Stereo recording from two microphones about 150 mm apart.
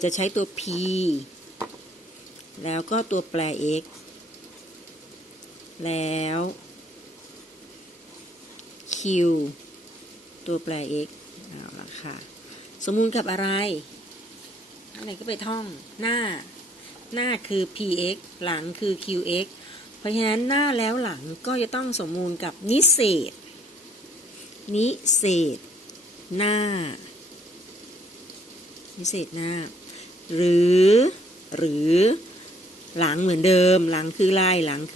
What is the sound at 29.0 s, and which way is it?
Speech, 50° left (ahead or behind).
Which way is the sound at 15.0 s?
35° left (ahead or behind).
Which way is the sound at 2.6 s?
50° left (ahead or behind).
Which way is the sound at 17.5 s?
40° left (ahead or behind).